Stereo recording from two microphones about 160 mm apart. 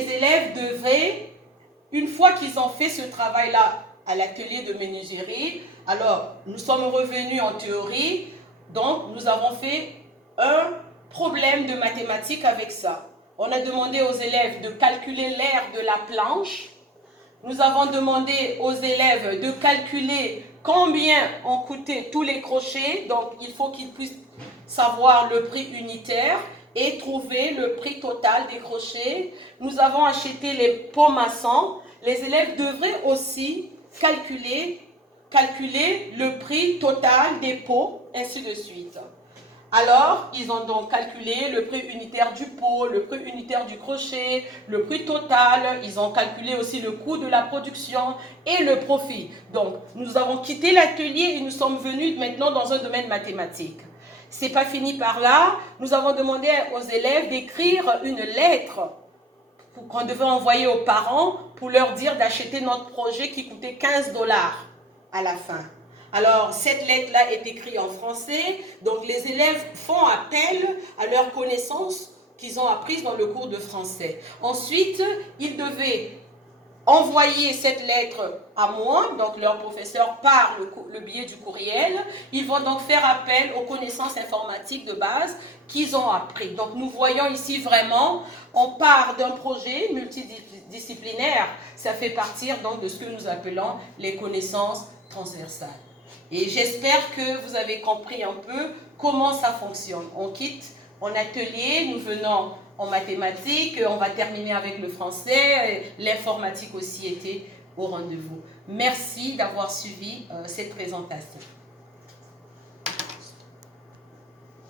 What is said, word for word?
Les élèves devraient, une fois qu'ils ont fait ce travail-là à l'atelier de menuiserie, alors nous sommes revenus en théorie, donc nous avons fait un problème de mathématiques avec ça. On a demandé aux élèves de calculer l'aire de la planche. Nous avons demandé aux élèves de calculer combien ont coûté tous les crochets. Donc, il faut qu'ils puissent savoir le prix unitaire et trouver le prix total des crochets. Nous avons acheté les pots maçons. Les élèves devraient aussi calculer, calculer le prix total des pots, ainsi de suite. Alors, ils ont donc calculé le prix unitaire du pot, le prix unitaire du crochet, le prix total. Ils ont calculé aussi le coût de la production et le profit. Donc, nous avons quitté l'atelier et nous sommes venus maintenant dans un domaine mathématique. C'est pas fini par là. Nous avons demandé aux élèves d'écrire une lettre qu'on devait envoyer aux parents pour leur dire d'acheter notre projet qui coûtait quinze dollars à la fin. Alors, cette lettre-là est écrite en français, donc les élèves font appel à leurs connaissances qu'ils ont apprises dans le cours de français. Ensuite, ils devaient envoyer cette lettre à moi, donc leur professeur par le, le biais du courriel. Ils vont donc faire appel aux connaissances informatiques de base qu'ils ont appris. Donc, nous voyons ici vraiment, on part d'un projet multidisciplinaire. Ça fait partir donc de ce que nous appelons les connaissances transversales. Et j'espère que vous avez compris un peu comment ça fonctionne. On quitte en atelier, nous venons en mathématiques, on va terminer avec le français, l'informatique aussi était au rendez-vous. Merci d'avoir suivi euh, cette présentation.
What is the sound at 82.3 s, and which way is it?
A woman's voice, 35° right (ahead or behind).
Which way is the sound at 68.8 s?
45° right (ahead or behind).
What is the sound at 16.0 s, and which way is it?
Speech, 5° right (ahead or behind).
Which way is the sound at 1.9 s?
40° right (ahead or behind).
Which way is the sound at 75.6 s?
25° right (ahead or behind).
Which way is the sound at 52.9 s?
15° right (ahead or behind).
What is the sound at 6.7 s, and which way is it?
A man's voice, 40° right (ahead or behind).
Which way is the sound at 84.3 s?
25° right (ahead or behind).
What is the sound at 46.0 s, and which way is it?
A woman's voice, 25° right (ahead or behind).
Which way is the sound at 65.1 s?
25° right (ahead or behind).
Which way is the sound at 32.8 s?
40° right (ahead or behind).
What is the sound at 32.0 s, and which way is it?
Speech, 15° right (ahead or behind).